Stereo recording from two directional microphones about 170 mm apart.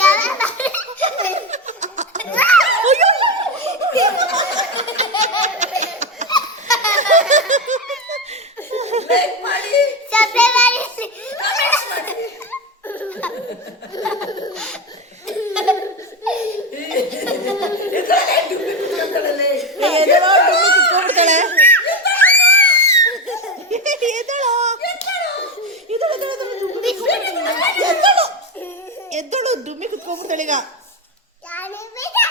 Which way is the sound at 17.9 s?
55° left (ahead or behind).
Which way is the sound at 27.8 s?
30° right (ahead or behind).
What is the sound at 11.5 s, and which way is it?
Laughter, 10° left (ahead or behind).